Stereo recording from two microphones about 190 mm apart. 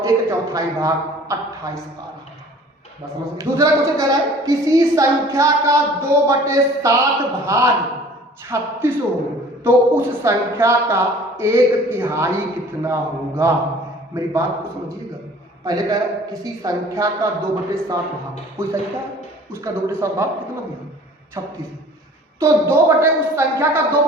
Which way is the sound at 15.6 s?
20° right (ahead or behind).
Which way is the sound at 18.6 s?
15° right (ahead or behind).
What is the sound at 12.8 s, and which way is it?
A man's voice, 15° right (ahead or behind).